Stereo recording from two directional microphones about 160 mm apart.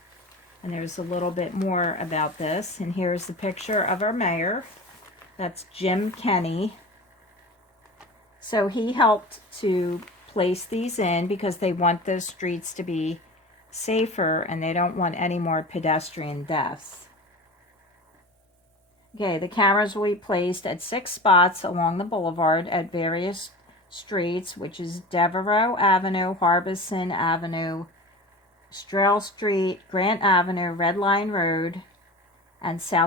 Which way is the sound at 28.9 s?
25° left (ahead or behind).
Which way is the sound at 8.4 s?
25° left (ahead or behind).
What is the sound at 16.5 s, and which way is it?
A woman's voice, 35° left (ahead or behind).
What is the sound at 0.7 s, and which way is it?
Speech, 50° left (ahead or behind).